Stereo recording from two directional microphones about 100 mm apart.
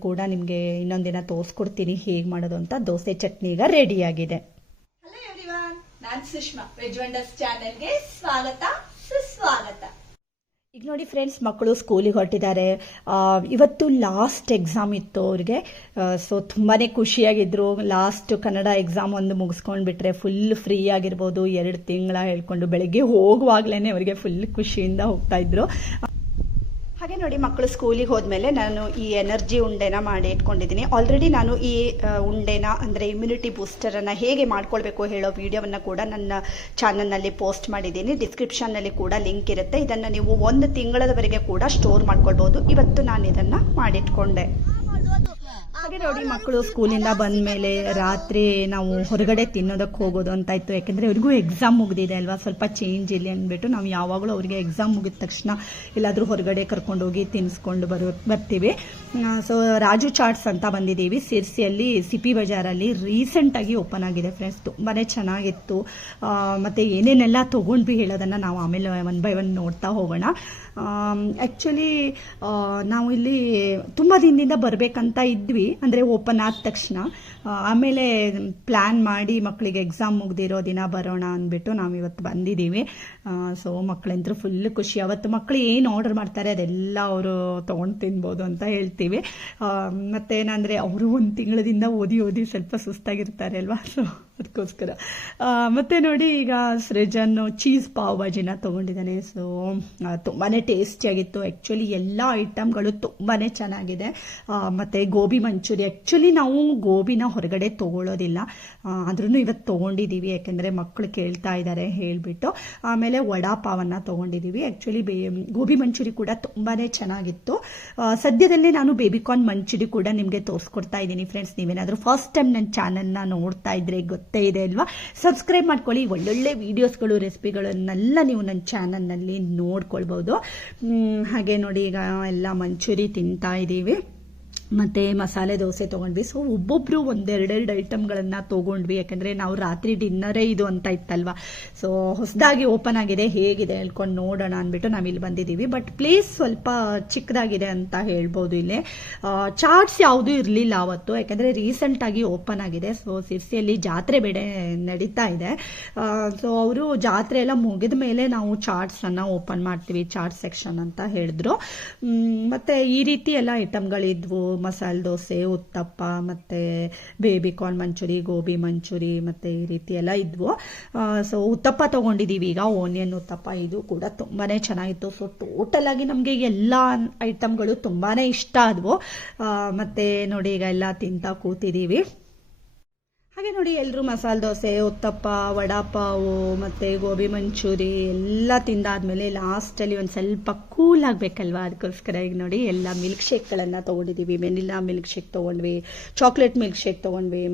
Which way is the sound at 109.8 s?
20° left (ahead or behind).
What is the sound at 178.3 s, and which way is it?
Speech, 10° left (ahead or behind).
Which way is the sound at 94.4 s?
35° left (ahead or behind).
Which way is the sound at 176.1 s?
15° left (ahead or behind).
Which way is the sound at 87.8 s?
30° left (ahead or behind).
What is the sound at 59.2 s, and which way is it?
A woman's voice, 35° left (ahead or behind).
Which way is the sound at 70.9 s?
30° left (ahead or behind).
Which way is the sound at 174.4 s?
15° left (ahead or behind).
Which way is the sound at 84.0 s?
20° left (ahead or behind).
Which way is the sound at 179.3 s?
25° left (ahead or behind).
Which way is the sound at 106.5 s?
15° left (ahead or behind).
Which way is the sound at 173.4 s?
40° left (ahead or behind).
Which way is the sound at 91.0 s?
30° left (ahead or behind).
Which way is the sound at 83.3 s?
35° left (ahead or behind).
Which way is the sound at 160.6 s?
35° left (ahead or behind).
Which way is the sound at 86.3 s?
30° left (ahead or behind).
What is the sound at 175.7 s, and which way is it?
Speech, 35° left (ahead or behind).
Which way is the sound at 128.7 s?
30° left (ahead or behind).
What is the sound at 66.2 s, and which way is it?
Speech, 25° left (ahead or behind).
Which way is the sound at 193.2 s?
25° left (ahead or behind).